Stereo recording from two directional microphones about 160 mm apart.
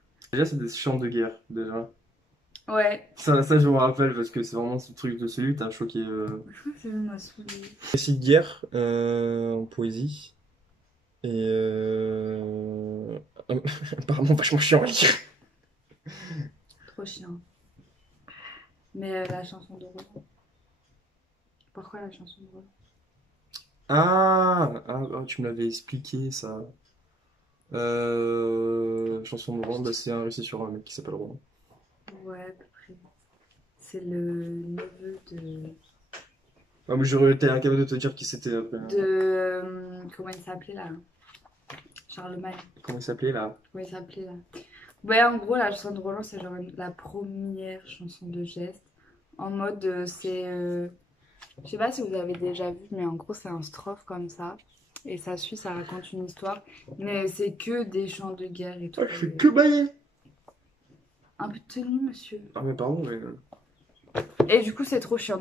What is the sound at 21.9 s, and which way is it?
Speech, 5° left (ahead or behind).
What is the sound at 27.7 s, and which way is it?
Speech, 20° right (ahead or behind).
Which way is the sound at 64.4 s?
15° left (ahead or behind).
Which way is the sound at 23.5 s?
25° right (ahead or behind).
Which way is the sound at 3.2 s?
20° right (ahead or behind).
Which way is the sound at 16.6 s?
10° left (ahead or behind).